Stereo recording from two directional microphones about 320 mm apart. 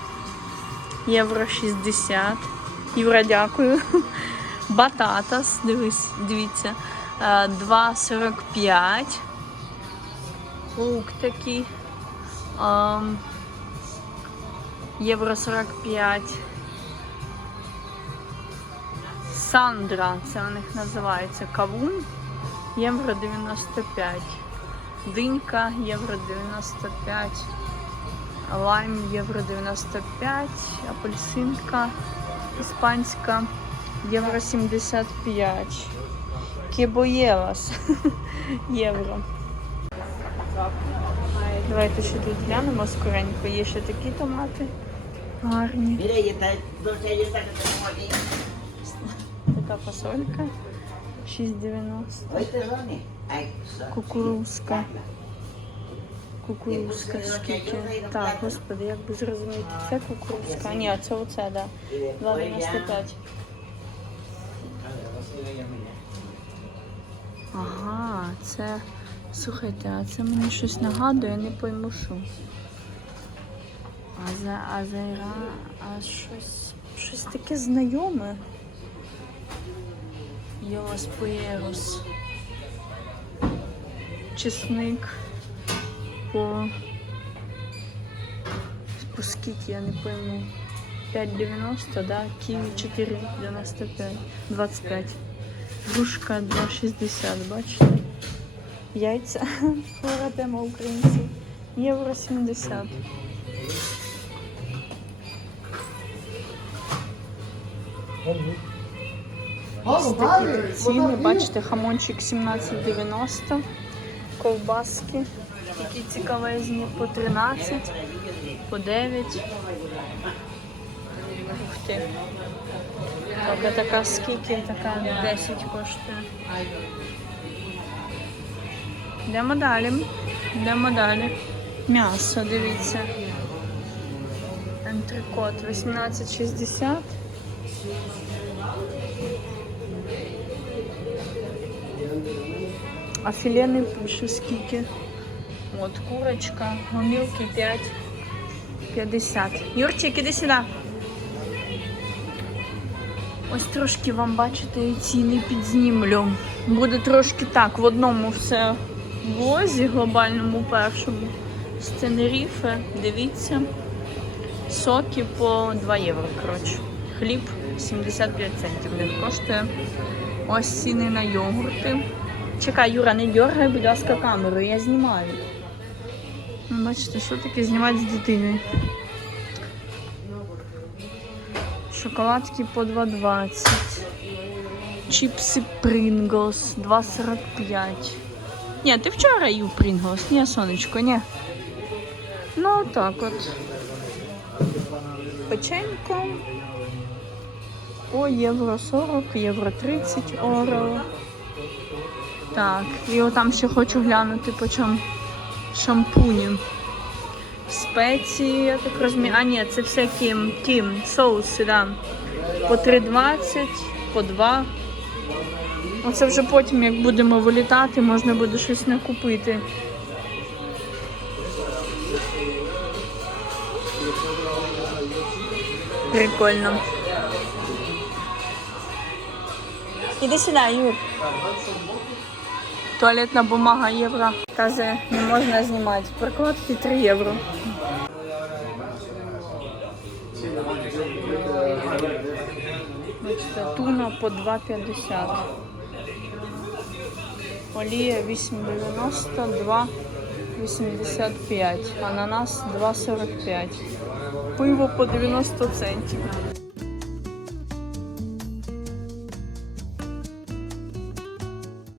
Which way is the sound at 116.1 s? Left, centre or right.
Centre.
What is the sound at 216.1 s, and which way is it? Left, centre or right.
A woman's voice, centre.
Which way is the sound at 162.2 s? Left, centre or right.
Centre.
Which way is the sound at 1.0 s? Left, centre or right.
Centre.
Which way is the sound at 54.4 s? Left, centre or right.
Centre.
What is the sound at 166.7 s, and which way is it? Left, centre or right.
A woman's voice, centre.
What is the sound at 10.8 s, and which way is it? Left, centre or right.
Speech, centre.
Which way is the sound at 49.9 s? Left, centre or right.
Centre.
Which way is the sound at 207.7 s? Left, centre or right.
Centre.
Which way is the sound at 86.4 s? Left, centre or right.
Centre.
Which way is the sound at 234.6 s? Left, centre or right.
Centre.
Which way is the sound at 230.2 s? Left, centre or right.
Centre.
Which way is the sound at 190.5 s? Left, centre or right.
Centre.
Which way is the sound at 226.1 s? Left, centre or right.
Centre.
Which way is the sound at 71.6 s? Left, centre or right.
Centre.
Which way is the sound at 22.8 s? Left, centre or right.
Centre.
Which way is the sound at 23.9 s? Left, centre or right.
Centre.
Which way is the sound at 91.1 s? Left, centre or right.
Centre.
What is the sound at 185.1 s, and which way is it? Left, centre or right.
Speech, centre.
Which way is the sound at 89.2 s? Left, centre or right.
Centre.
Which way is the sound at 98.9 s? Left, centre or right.
Centre.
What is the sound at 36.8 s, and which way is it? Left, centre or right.
Speech, centre.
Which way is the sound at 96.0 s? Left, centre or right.
Centre.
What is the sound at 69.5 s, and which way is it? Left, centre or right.
A woman's voice, centre.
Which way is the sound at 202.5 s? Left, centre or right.
Centre.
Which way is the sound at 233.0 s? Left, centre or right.
Centre.